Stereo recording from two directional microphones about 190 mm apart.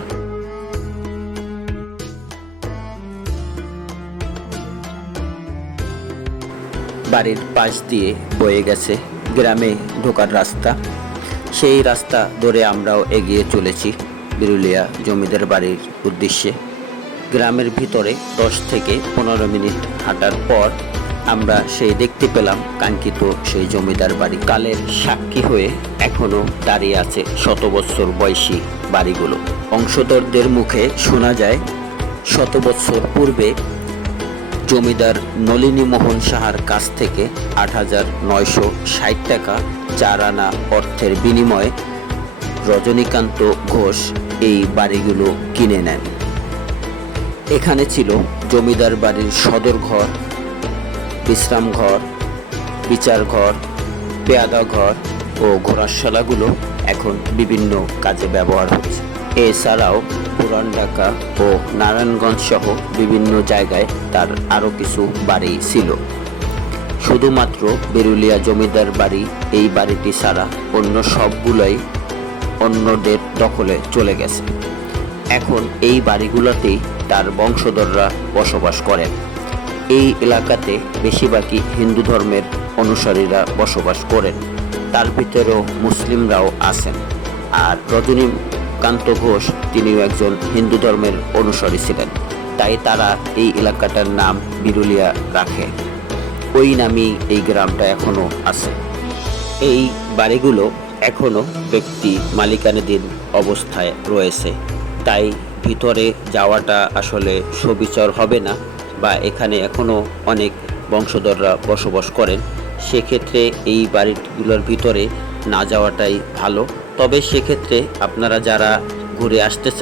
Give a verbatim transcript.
বাড়ির পাশ দিয়ে বয়ে গেছে গ্রামে ঢোকার রাস্তা। সেই রাস্তা ধরে আমরাও এগিয়ে চলেছি বিরুলিয়া জমিদার বাড়ির উদ্দেশ্যে। গ্রামের ভিতরে দশ থেকে পনেরো মিনিট হাঁটার পর আমরা সেই দেখতে পেলাম কাঙ্ক্ষিত সেই জমিদার বাড়ি। কালের সাক্ষী হয়ে এখনো দাঁড়িয়ে আছে শত বছর বয়সী বাড়িগুলো। বংশধরদের মুখে শোনা যায় শত বছর পূর্বে জমিদার নলিনী মোহন সাহার কাছ থেকে আট হাজার নয়শো ষাট টাকা চার আনা অর্থের বিনিময়ে রজনীকান্ত ঘোষ এই বাড়িগুলো কিনে নেন। এখানে ছিল জমিদার বাড়ির সদর ঘর, বিশ্রাম ঘর, বিচার ঘর, পেয়াদা ঘর ও ঘোড়াশালাগুলো এখন বিভিন্ন কাজে ব্যবহার হচ্ছে। এছাড়াও পুরান ঢাকা ও নারায়ণগঞ্জ সহ বিভিন্ন জায়গায় তার আরও কিছু বাড়ি ছিল। শুধুমাত্র বিরুলিয়া জমিদার বাড়ি এই বাড়িটি ছাড়া অন্য সবগুলোই অন্যদের দখলে চলে গেছে। এখন এই বাড়িগুলোতেই তার বংশধররা বসবাস করেন। এই এলাকাতে বেশিরভাগই হিন্দু ধর্মের অনুসারীরা বসবাস করেন, তার ভিতরেও মুসলিমরাও আছেন। আর রজনীকান্ত ঘোষ তিনিও একজন হিন্দু ধর্মের অনুসারী ছিলেন, তাই তারা এই এলাকাটার নাম বিরুলিয়া রাখে। ওই নামেই এই গ্রামটা এখনও আছে। এই বাড়িগুলো এখনও ব্যক্তি মালিকানাধীন অবস্থায় রয়েছে, তাই ভিতরে যাওয়াটা আসলে সুবিচার হবে না, বা এখানে এখনও অনেক বংশধররা বসবাস করেন। সেক্ষেত্রে এই বাড়িগুলোর ভিতরে না যাওয়াটাই ভালো। তবে সেক্ষেত্রে আপনারা যারা ঘুরে আসতে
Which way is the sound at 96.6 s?
45° right (ahead or behind).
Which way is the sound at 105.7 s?
30° right (ahead or behind).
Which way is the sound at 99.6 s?
30° right (ahead or behind).